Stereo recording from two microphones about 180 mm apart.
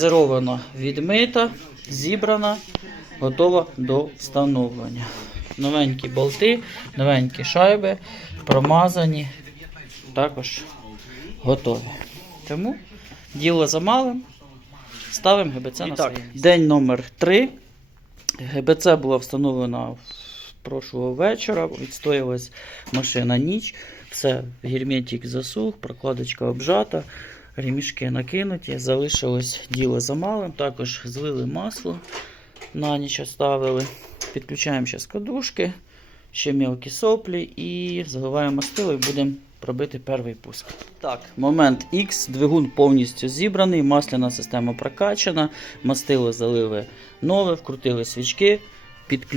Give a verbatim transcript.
Фрезеровано, відмита, зібрана, готова до встановлення. Новенькі болти, новенькі шайби, промазані, також готові. Тому діло за малим, ставимо ГБЦ на своє місце. День номер три. ГБЦ була встановлена прошлого вечора, відстоялась машина ніч, все, герметик засух, прокладочка обжата, ремішки накинуті, залишилось діло за малим, також злили масло, на ніч оставили, підключаємо зараз кадушки, ще мілкі соплі і заливаємо мастило і будемо пробити перший пуск. Так, момент Х, двигун повністю зібраний, масляна система прокачана, мастило залили нове, вкрутили свічки, підключили.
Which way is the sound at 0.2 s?
5° left (ahead or behind).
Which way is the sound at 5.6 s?
Centre (ahead or behind).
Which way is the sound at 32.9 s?
5° left (ahead or behind).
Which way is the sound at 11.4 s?
30° left (ahead or behind).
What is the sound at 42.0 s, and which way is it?
Speech, 25° left (ahead or behind).